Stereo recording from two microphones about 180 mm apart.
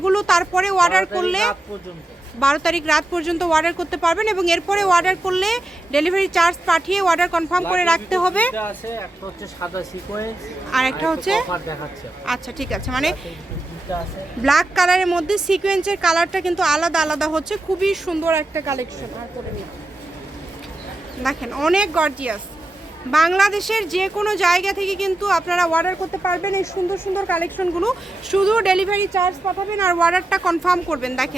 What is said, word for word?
গুলো তারপরে অর্ডার করলে বারো তারিখ রাত পর্যন্ত অর্ডার করতে পারবেন এবং এরপরে অর্ডার করলে ডেলিভারি চার্জ পাঠিয়ে অর্ডার কনফার্ম করে রাখতে হবে। একটা হচ্ছে সাদা সিকোয়েন্স আর একটা হচ্ছে আচ্ছা ঠিক আছে, মানে ব্ল্যাক কালারের মধ্যে সিকোয়েন্সের কালারটা কিন্তু আলাদা আলাদা হচ্ছে, খুবই সুন্দর একটা কালেকশন। আর করে নিন দেখেন অনেক গর্জিয়াস, বাংলাদেশের যে কোনো জায়গা থেকে কিন্তু আপনারা অর্ডার করতে পারবেন এই সুন্দর সুন্দর কালেকশনগুলো। শুধু ডেলিভারি চার্জ পাঠাবেন আর অর্ডারটা কনফার্ম করবেন। দেখেন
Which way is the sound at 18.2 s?
15° right (ahead or behind).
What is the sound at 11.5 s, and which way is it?
Speech, 15° left (ahead or behind).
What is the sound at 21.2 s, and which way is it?
Speech, centre (ahead or behind).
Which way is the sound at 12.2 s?
Centre (ahead or behind).